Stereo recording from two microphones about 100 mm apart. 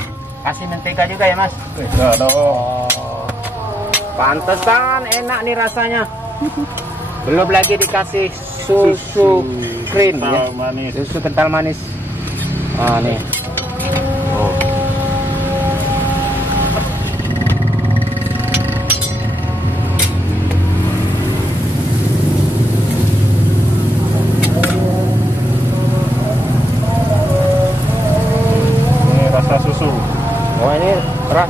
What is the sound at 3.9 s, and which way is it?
Speech, 20° right (ahead or behind).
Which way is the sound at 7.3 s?
20° right (ahead or behind).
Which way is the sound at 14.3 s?
20° right (ahead or behind).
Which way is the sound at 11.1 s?
20° right (ahead or behind).